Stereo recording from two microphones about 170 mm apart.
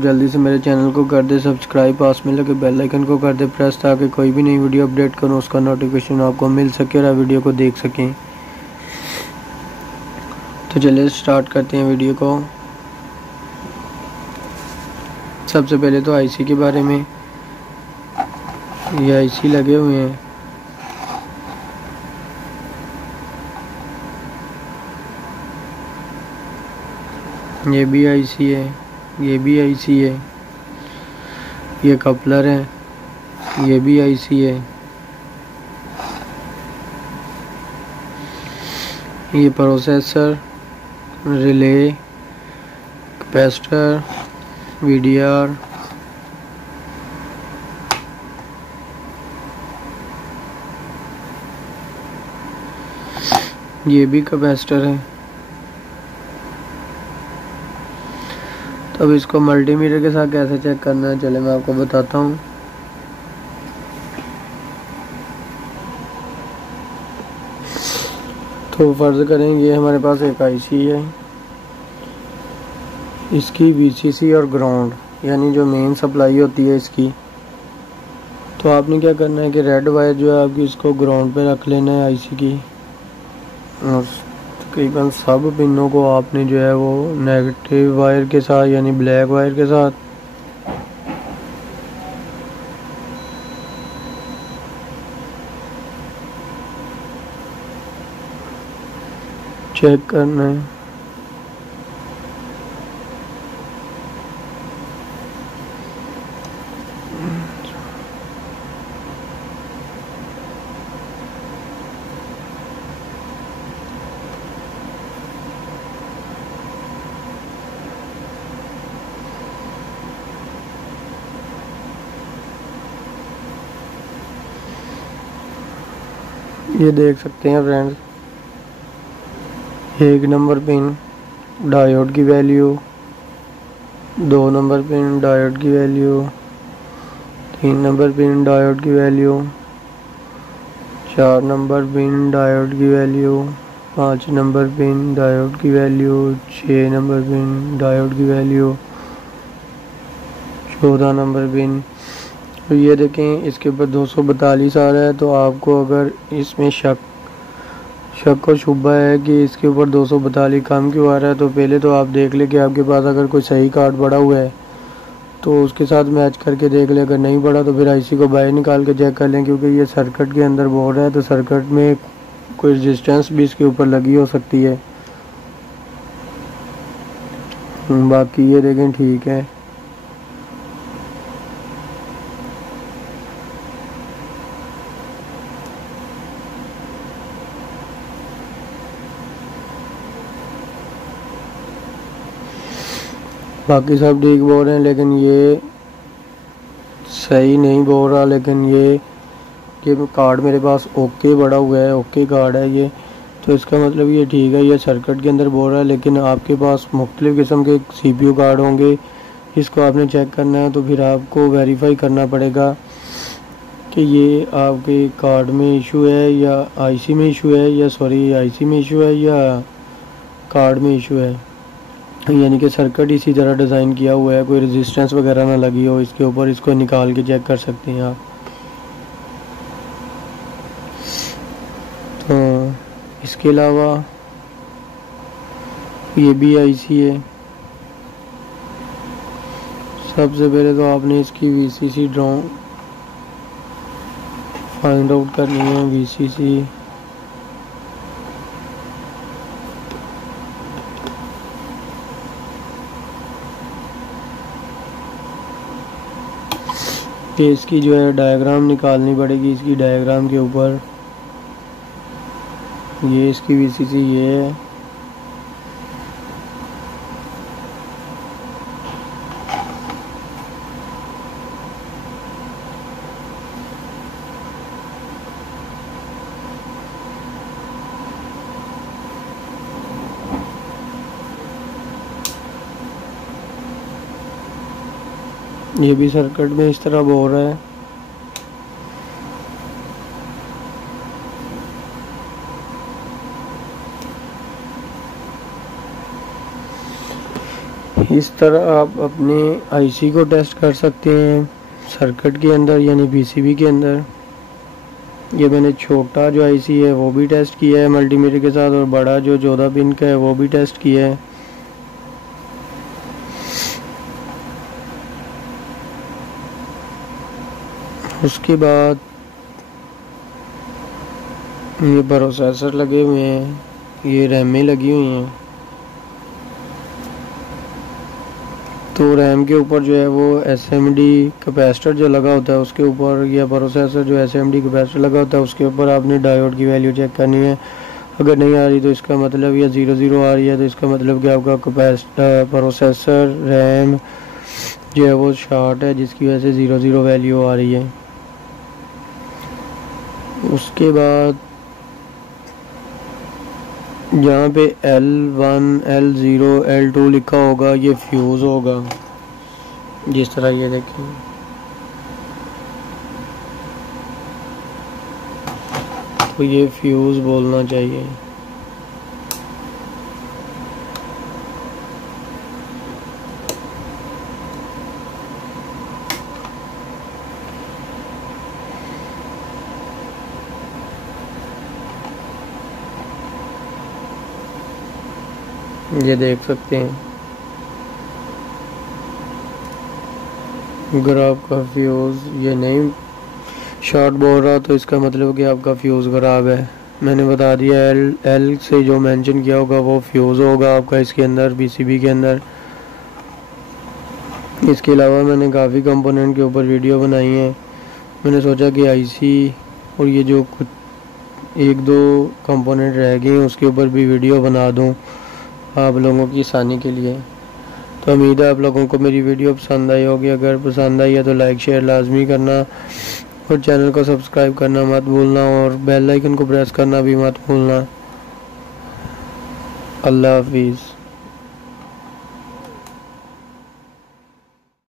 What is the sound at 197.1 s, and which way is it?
Speech, centre (ahead or behind).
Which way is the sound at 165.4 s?
30° left (ahead or behind).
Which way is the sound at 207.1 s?
10° left (ahead or behind).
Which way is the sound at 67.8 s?
25° left (ahead or behind).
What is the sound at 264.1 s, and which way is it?
Speech, 35° left (ahead or behind).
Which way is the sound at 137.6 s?
10° right (ahead or behind).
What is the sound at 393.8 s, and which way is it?
Speech, 65° left (ahead or behind).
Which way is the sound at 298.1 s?
10° left (ahead or behind).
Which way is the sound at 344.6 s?
60° left (ahead or behind).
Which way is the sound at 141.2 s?
10° right (ahead or behind).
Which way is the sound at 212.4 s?
30° left (ahead or behind).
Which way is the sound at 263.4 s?
20° left (ahead or behind).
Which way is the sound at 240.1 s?
50° left (ahead or behind).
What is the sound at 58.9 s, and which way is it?
Speech, centre (ahead or behind).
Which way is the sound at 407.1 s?
55° left (ahead or behind).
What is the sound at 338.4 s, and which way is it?
Speech, 50° left (ahead or behind).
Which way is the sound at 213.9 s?
40° left (ahead or behind).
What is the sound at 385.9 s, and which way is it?
Speech, 15° left (ahead or behind).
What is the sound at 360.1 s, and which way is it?
Speech, 30° left (ahead or behind).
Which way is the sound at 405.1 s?
55° left (ahead or behind).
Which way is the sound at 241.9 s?
45° left (ahead or behind).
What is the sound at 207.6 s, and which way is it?
Speech, 30° left (ahead or behind).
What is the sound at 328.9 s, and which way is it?
Speech, 55° left (ahead or behind).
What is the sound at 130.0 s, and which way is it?
Speech, 5° right (ahead or behind).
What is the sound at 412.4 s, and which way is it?
A man's voice, 60° left (ahead or behind).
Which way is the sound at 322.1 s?
50° left (ahead or behind).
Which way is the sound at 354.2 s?
50° left (ahead or behind).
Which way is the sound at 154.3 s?
20° left (ahead or behind).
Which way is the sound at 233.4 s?
50° left (ahead or behind).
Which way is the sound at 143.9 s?
10° right (ahead or behind).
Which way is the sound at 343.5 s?
50° left (ahead or behind).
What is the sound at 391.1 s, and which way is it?
Speech, 45° left (ahead or behind).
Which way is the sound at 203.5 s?
45° left (ahead or behind).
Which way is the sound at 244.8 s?
40° left (ahead or behind).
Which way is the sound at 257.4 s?
40° left (ahead or behind).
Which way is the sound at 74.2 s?
15° left (ahead or behind).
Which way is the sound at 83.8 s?
20° left (ahead or behind).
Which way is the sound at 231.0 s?
60° left (ahead or behind).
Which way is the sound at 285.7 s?
35° left (ahead or behind).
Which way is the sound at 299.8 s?
45° left (ahead or behind).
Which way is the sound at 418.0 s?
50° left (ahead or behind).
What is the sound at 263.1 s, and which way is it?
Speech, 35° left (ahead or behind).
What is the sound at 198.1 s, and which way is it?
Speech, 20° left (ahead or behind).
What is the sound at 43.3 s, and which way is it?
Speech, 5° right (ahead or behind).